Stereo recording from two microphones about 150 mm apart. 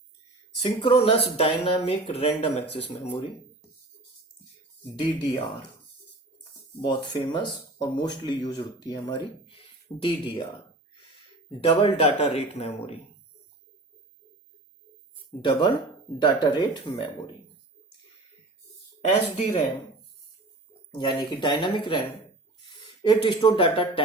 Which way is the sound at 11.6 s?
35° left (ahead or behind).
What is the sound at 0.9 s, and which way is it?
Speech, 40° left (ahead or behind).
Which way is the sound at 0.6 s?
30° left (ahead or behind).